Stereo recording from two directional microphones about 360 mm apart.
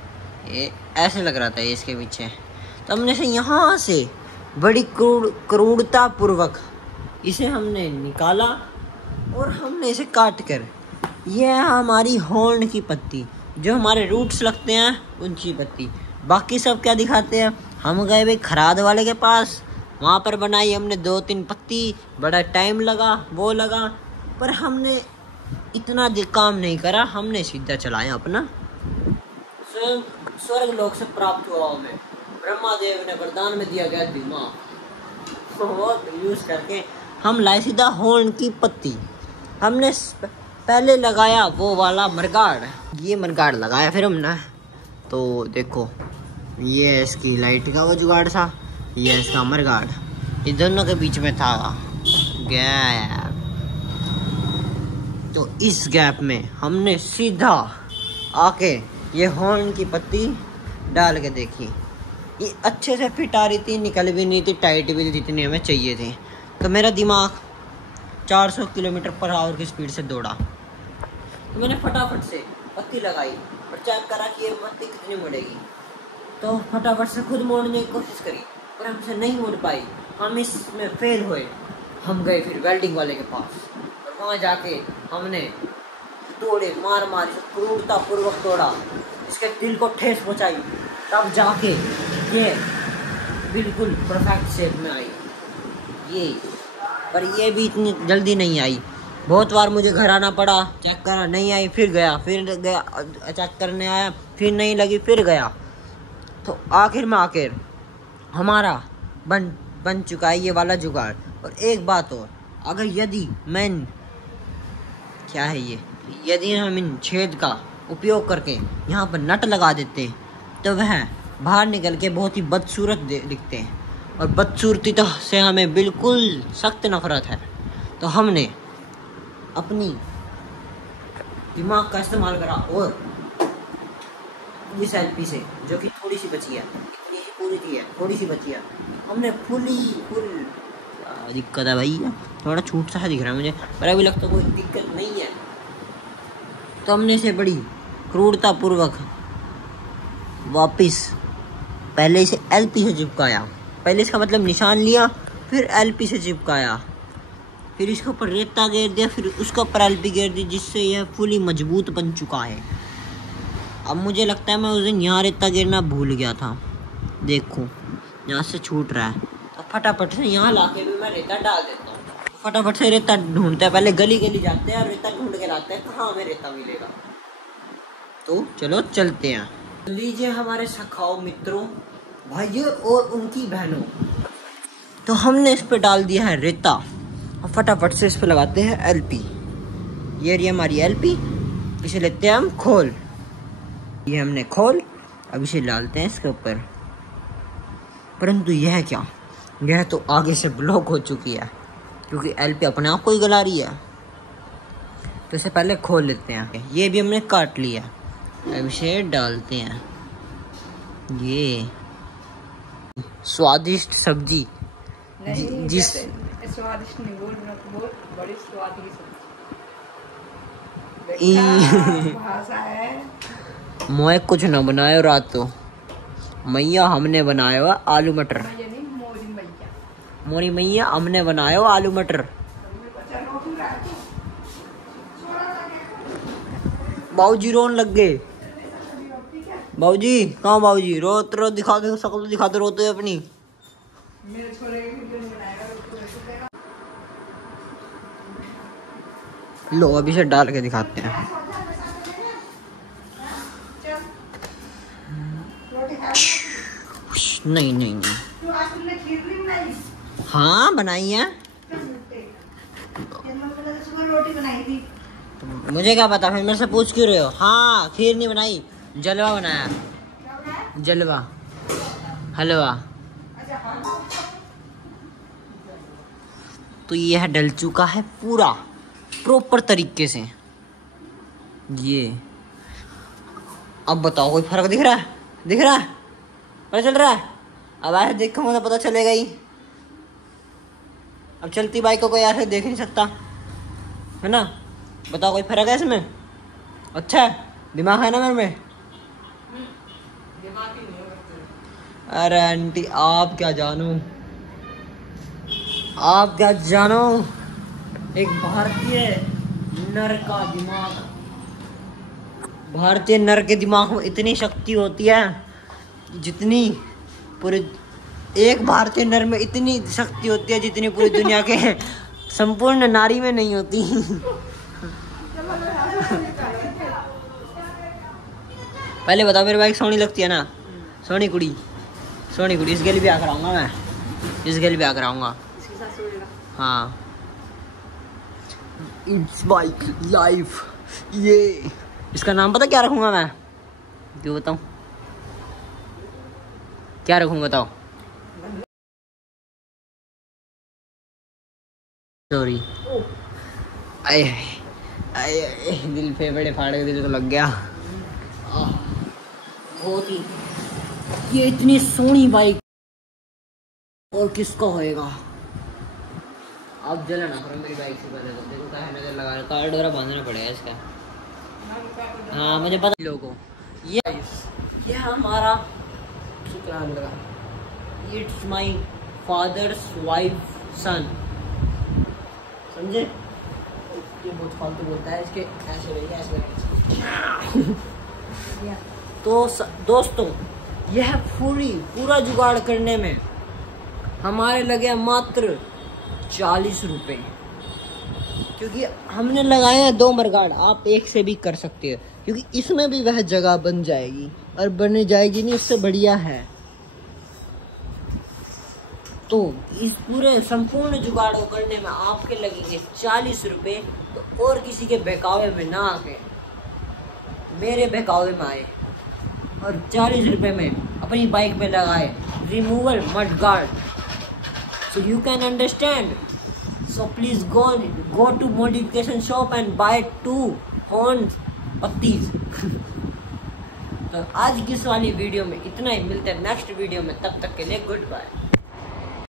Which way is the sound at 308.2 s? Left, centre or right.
Left.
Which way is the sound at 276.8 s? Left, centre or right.
Centre.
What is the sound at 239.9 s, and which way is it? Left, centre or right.
A man's voice, centre.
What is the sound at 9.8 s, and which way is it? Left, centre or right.
Speech, centre.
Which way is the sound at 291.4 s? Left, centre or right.
Centre.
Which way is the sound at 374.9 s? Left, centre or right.
Centre.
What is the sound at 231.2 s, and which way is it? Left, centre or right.
A man's voice, centre.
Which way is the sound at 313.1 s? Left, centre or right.
Centre.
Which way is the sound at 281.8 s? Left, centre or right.
Centre.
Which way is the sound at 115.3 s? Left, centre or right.
Centre.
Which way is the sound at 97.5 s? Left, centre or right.
Centre.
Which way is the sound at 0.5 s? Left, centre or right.
Centre.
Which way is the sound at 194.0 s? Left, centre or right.
Centre.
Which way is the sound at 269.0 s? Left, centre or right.
Centre.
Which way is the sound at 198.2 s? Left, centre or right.
Centre.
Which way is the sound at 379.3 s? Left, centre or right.
Centre.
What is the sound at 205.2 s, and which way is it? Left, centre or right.
Speech, centre.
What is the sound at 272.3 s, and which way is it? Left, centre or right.
Speech, centre.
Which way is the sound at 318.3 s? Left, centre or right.
Centre.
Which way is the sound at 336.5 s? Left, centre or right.
Centre.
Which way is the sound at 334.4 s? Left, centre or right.
Centre.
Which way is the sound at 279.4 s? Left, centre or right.
Centre.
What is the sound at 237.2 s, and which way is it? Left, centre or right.
A man's voice, centre.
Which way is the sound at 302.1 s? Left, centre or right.
Centre.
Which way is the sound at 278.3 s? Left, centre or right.
Centre.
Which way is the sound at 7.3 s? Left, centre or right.
Left.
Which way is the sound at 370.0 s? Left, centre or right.
Centre.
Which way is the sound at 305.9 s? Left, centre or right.
Centre.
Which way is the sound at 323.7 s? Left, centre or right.
Centre.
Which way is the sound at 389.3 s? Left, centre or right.
Centre.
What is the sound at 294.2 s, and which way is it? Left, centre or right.
A woman's voice, centre.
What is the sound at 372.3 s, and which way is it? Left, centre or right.
Speech, centre.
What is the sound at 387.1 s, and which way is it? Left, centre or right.
A man's voice, centre.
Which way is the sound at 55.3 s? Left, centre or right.
Centre.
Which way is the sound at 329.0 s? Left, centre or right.
Centre.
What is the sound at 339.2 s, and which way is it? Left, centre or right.
Speech, centre.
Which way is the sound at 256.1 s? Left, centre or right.
Centre.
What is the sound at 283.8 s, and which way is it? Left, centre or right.
A woman's voice, centre.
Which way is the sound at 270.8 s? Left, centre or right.
Centre.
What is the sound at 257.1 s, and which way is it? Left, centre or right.
Speech, centre.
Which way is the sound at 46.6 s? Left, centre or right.
Centre.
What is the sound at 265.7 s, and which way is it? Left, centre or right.
A man's voice, centre.